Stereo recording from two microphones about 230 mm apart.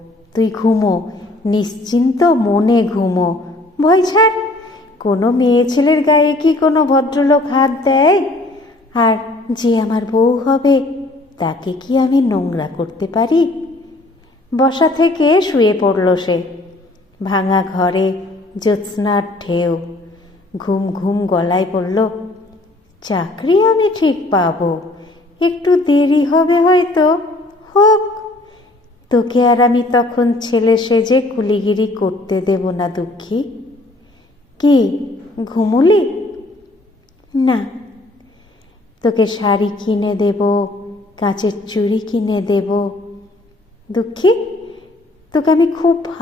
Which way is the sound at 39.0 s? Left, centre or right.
Centre.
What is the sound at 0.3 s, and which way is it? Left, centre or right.
A woman's voice, centre.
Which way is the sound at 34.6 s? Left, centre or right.
Centre.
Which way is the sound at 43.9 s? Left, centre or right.
Centre.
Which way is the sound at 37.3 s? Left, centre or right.
Centre.